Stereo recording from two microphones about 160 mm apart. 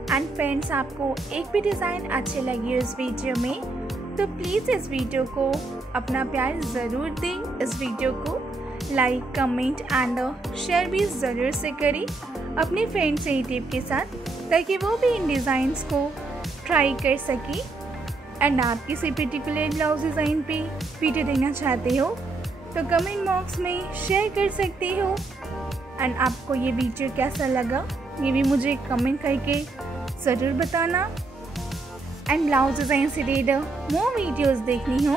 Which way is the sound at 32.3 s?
5° right (ahead or behind).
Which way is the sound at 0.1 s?
5° right (ahead or behind).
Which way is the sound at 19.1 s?
5° right (ahead or behind).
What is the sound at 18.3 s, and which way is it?
Speech, 15° right (ahead or behind).